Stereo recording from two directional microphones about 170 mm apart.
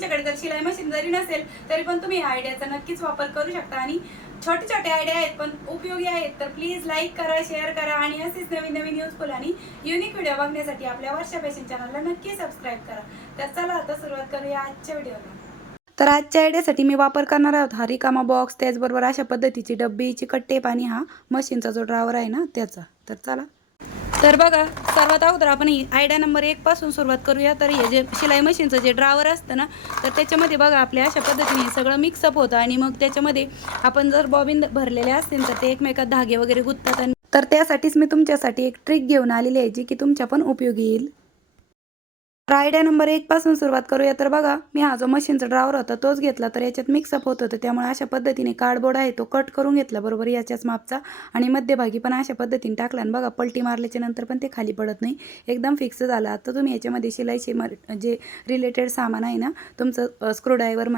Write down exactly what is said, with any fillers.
तुमच्याकडे जर शिलाई मशीन जरी नसेल तरी पण तुम्ही आयडियाचा नक्कीच वापर करू शकता आणि छोटे छोटे आयडिया आहेत पण उपयोगी आहेत. तर प्लीज लाईक करा, शेअर करा आणि असेच नवीन नवीन युजफुल आणि युनिक व्हिडिओ बघण्यासाठी आपल्या वर्षा फॅशन चॅनलला नक्की सबस्क्राईब करा. तर चला आता सुरुवात करूया आजच्या व्हिडिओला. तर आजच्या आयडियासाठी मी वापर करणार आहोत हा रिकामा बॉक्स, त्याचबरोबर अशा पद्धतीची डब्बी, चिकट टेप आणि हा मशीनचा जो ड्रावर आहे ना त्याचा. तर चला तर बघा, सर्वात अगोदर आपण आयडिया नंबर एक पासून सुरुवात करूया. तर हे जे शिलाई मशीनचं जे ड्रावर असतं ना तर त्याच्यामध्ये बघा आपल्या अशा पद्धतीने सगळं मिक्सअप होतं आणि मग त्याच्यामध्ये आपण जर बॉबिन भरलेले असतील तर ते एकमेकात धागे वगैरे गुंततात. आणि तर त्यासाठीच मी तुमच्यासाठी एक ट्रिक घेऊन आलेली आहे जी की तुमच्या पण उपयोगी येईल. तर आयडिया नंबर एक पासून सुरुवात करूया. तर बघा, मी हा जो मशीनचा ड्रावर होता तोच घेतला. तर याच्यात मिक्सअप होत होतं त्यामुळे अशा पद्धतीने कार्डबोर्ड आहे तो कट करून घेतला बरोबर याच्याच मापचा आणि मध्यभागी पण अशा पद्धतीने टाकला. आणि बघा, पलटी मारल्याच्या नंतर पण ते खाली पडत नाही, एकदम फिक्स झालं. आता तुम्ही याच्यामध्ये शिलाईचे जे रिलेटेड सामान आहे ना तुमचं स्क्रूड्रायव्हर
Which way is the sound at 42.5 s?
15° right (ahead or behind).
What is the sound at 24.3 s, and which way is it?
Speech, 35° left (ahead or behind).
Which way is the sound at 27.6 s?
35° left (ahead or behind).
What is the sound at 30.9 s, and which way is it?
Speech, 35° left (ahead or behind).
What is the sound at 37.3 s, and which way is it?
Speech, 20° right (ahead or behind).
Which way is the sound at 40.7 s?
25° right (ahead or behind).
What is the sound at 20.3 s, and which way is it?
Speech, 15° right (ahead or behind).